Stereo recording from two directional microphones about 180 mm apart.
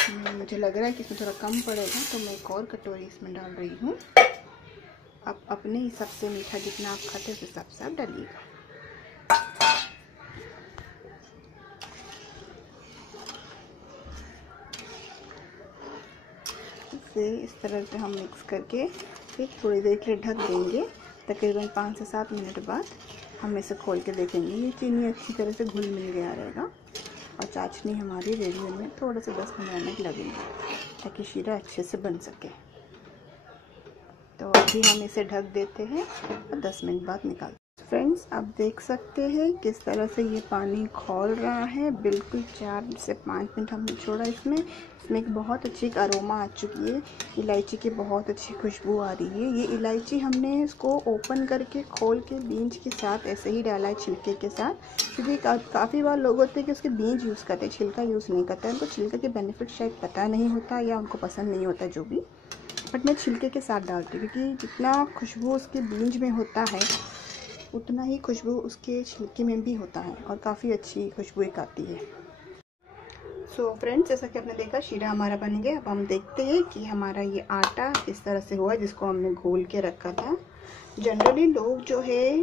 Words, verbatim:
मुझे लग रहा है कि इसमें थोड़ा कम पड़ेगा, तो मैं एक और कटोरी इसमें डाल रही हूँ। आप अपने हिसाब से मीठा जितना आप खाते हैं उस हिसाब से आप डालिएगा। इसे इस तरह से हम मिक्स करके फिर थोड़ी देर के लिए ढक देंगे। तकरीबन पाँच से सात मिनट बाद हम इसे खोल के देखेंगे। ये चीनी अच्छी तरह से घुल मिल गया रहेगा और चाशनी हमारी रेडी होने में थोड़ा सा दस पंद्रह मिनट लगेंगे ताकि शीरा अच्छे से बन सके। तो अभी हम इसे ढक देते हैं और दस मिनट बाद निकालते हैं। फ्रेंड्स, आप देख सकते हैं किस तरह से ये पानी खौल रहा है। बिल्कुल चार से पाँच मिनट हमने छोड़ा इसमें। इसमें एक बहुत अच्छी एक अरोमा आ चुकी है, इलायची की बहुत अच्छी खुशबू आ रही है। ये इलायची हमने इसको ओपन करके खोल के बीज के साथ ऐसे ही डाला है, छिलके के साथ, क्योंकि का, काफ़ी बार लोग होते हैं कि उसके बीज यूज़ करते हैं, छिलका यूज़ नहीं करते। उनको छिलका के बेनिफिट शायद पता नहीं होता या उनको पसंद नहीं होता जो भी, बट मैं छिलके के साथ डालती हूँ क्योंकि जितना खुशबू उसके बीज में होता है उतना ही खुशबू उसके छिलके में भी होता है और काफ़ी अच्छी खुशबू एक आती है। सो so फ्रेंड्स, जैसा कि आपने देखा शीरा हमारा बन गया। अब हम देखते हैं कि हमारा ये आटा इस तरह से हुआ जिसको हमने घोल के रखा था। जनरली लोग जो है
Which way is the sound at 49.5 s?
10° left (ahead or behind).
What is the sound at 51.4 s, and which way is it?
Speech, 5° left (ahead or behind).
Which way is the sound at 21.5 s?
20° left (ahead or behind).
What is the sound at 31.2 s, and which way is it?
Speech, 10° left (ahead or behind).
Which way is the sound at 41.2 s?
5° left (ahead or behind).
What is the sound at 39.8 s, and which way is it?
Speech, 5° left (ahead or behind).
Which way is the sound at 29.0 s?
25° left (ahead or behind).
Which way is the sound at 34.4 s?
20° left (ahead or behind).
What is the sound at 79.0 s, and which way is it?
Speech, 25° left (ahead or behind).